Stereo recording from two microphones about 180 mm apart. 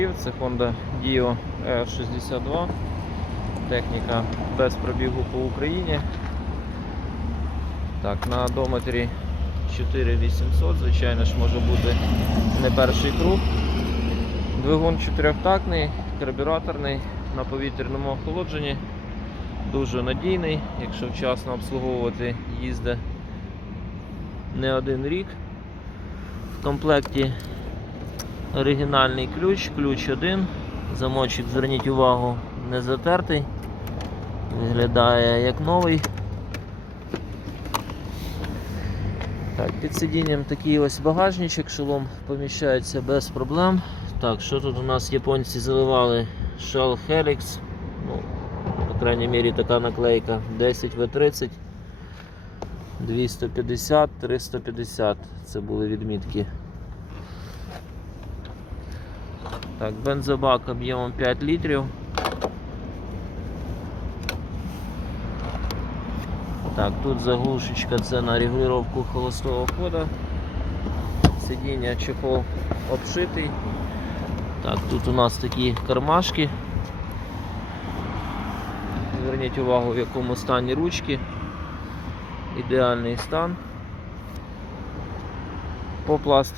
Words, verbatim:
Це Honda Dio ар шістдесят два. Техніка без пробігу по Україні. Так, на одометрі чотири тисячі вісімсот, звичайно ж, може бути не перший круг. Двигун чотирьохтактний, карбюраторний, на повітряному охолодженні. Дуже надійний, якщо вчасно обслуговувати, їздить не один рік. В комплекті оригінальний ключ, ключ один. Замочок, зверніть увагу, не затертий. Виглядає як новий. Так, під сидінням такий ось багажничок, шолом поміщається без проблем. Так, що тут у нас японці заливали? Shell Helix, ну, по крайній мірі така наклейка, десять ве тридцять, двісті п'ятдесят, триста п'ятдесят, це були відмітки. Так, бензобак об'ємом п'ять літрів. Так, тут заглушечка, це на регулювання холостого ходу. Сидіння, чехол обшитий. Так, тут у нас такі кармашки. Зверніть увагу, в якому стані ручки. Ідеальний стан. По пластику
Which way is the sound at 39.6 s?
15° left (ahead or behind).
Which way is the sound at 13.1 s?
45° right (ahead or behind).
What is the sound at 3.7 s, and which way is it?
Speech, 20° left (ahead or behind).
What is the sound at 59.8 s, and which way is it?
Speech, 5° left (ahead or behind).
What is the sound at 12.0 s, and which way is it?
Speech, 10° right (ahead or behind).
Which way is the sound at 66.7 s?
10° left (ahead or behind).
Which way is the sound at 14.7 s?
15° left (ahead or behind).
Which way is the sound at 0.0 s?
15° left (ahead or behind).